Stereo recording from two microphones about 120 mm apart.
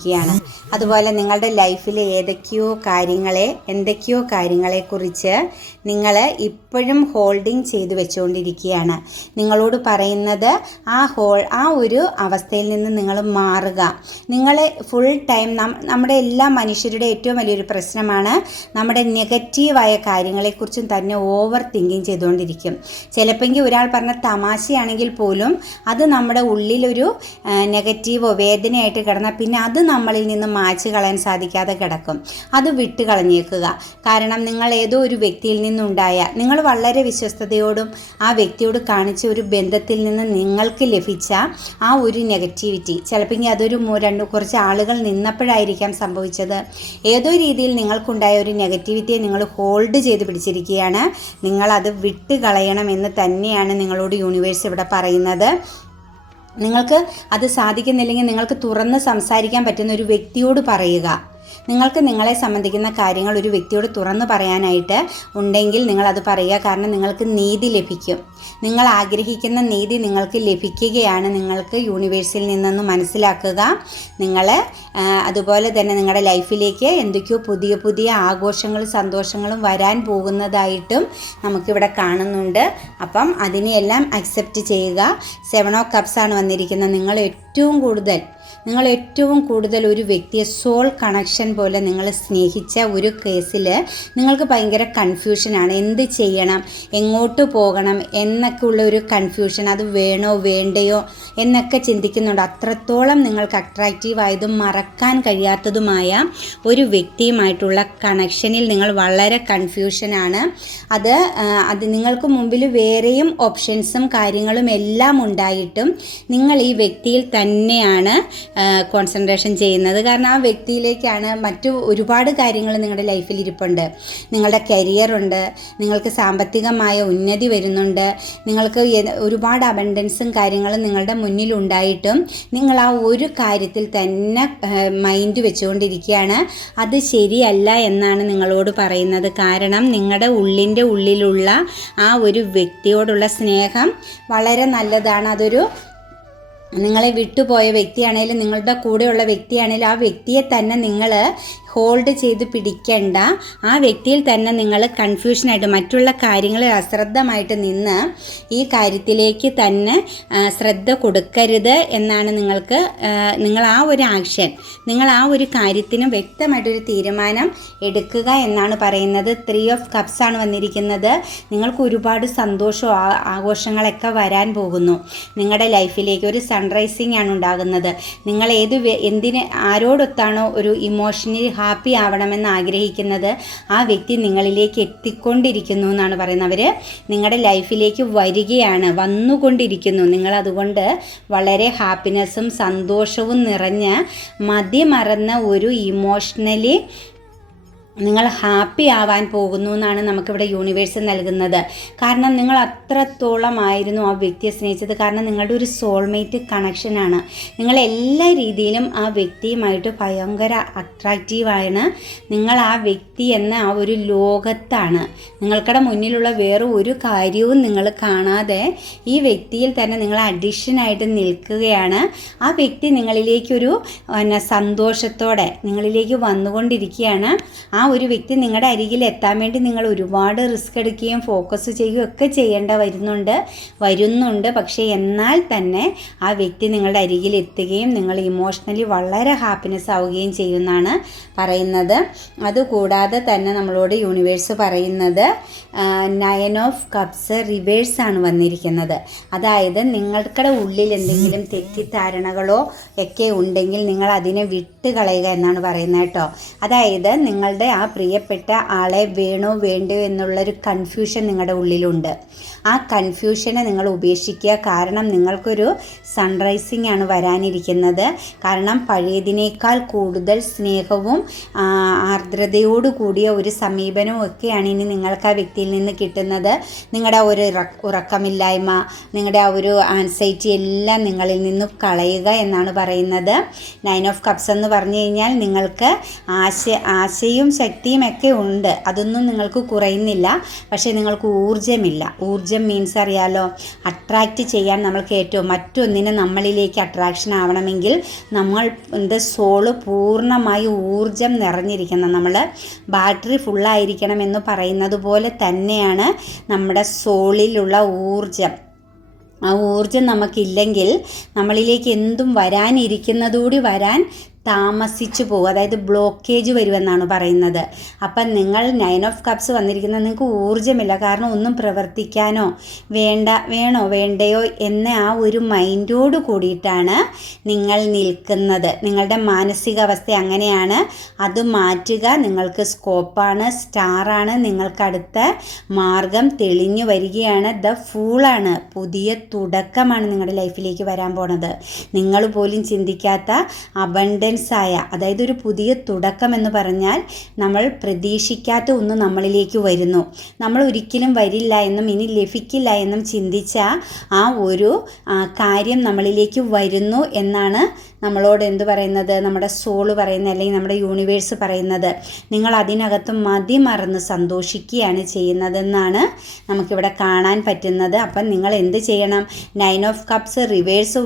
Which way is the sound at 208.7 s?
40° left (ahead or behind).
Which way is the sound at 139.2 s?
50° left (ahead or behind).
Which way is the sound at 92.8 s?
35° left (ahead or behind).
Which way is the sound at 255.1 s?
25° left (ahead or behind).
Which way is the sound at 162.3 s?
50° left (ahead or behind).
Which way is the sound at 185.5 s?
40° left (ahead or behind).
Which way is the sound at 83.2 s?
25° left (ahead or behind).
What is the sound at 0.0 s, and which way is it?
A woman's voice, 30° left (ahead or behind).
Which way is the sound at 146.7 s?
35° left (ahead or behind).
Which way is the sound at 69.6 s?
30° left (ahead or behind).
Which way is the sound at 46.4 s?
30° left (ahead or behind).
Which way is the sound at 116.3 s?
35° left (ahead or behind).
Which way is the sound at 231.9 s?
40° left (ahead or behind).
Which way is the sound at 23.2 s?
30° left (ahead or behind).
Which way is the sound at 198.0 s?
40° left (ahead or behind).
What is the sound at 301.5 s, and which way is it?
A woman's voice, 30° left (ahead or behind).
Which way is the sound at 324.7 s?
30° left (ahead or behind).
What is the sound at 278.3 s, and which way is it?
A woman's voice, 30° left (ahead or behind).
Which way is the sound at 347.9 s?
30° left (ahead or behind).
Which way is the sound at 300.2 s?
40° left (ahead or behind).